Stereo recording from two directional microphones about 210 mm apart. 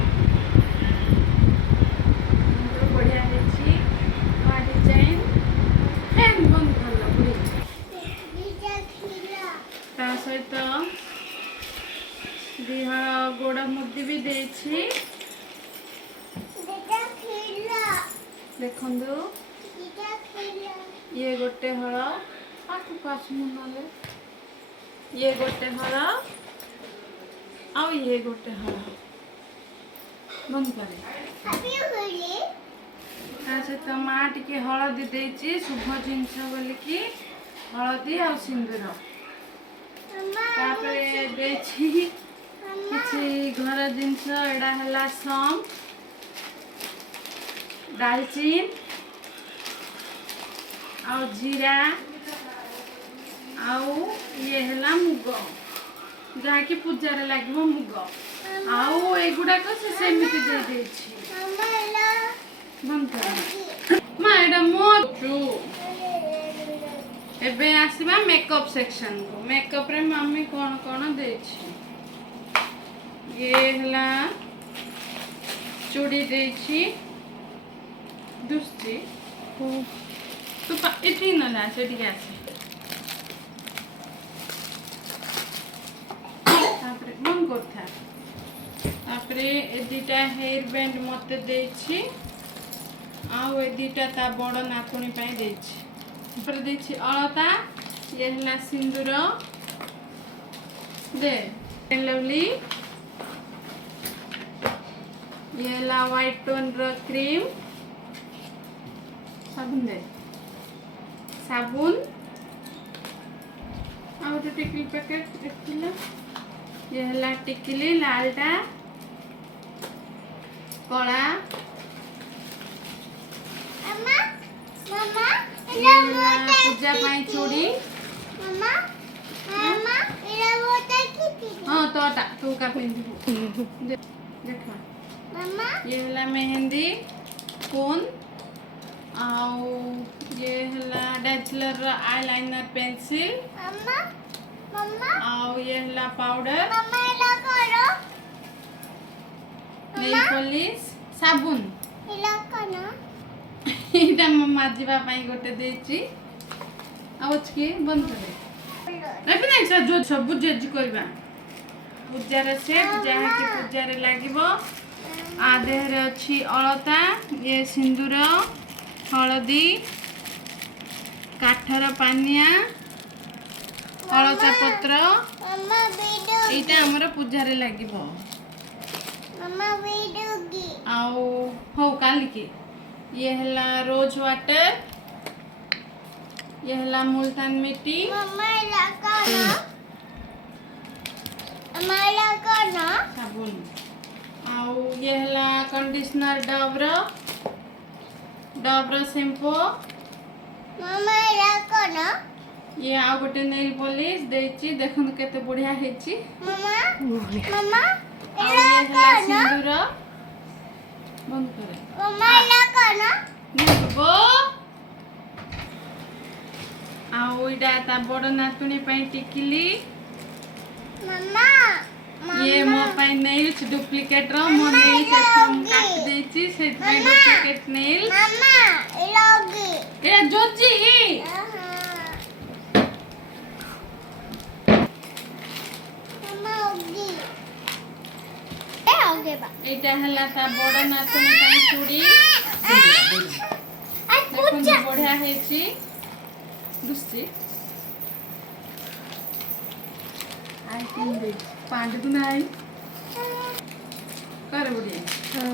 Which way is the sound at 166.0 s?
20° left (ahead or behind).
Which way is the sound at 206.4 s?
10° left (ahead or behind).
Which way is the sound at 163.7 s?
30° left (ahead or behind).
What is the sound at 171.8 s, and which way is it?
Speech, 40° left (ahead or behind).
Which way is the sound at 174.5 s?
25° left (ahead or behind).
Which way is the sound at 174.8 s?
45° left (ahead or behind).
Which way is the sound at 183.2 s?
35° left (ahead or behind).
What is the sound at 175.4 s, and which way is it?
Child singing, 20° left (ahead or behind).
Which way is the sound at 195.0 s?
25° left (ahead or behind).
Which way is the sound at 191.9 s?
Centre (ahead or behind).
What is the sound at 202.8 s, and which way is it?
Speech, 25° left (ahead or behind).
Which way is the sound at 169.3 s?
45° left (ahead or behind).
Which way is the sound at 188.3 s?
10° left (ahead or behind).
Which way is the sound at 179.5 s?
10° left (ahead or behind).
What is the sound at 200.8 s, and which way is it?
A child's voice, centre (ahead or behind).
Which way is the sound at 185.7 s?
10° right (ahead or behind).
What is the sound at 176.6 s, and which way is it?
A woman's voice, 40° left (ahead or behind).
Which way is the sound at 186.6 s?
20° left (ahead or behind).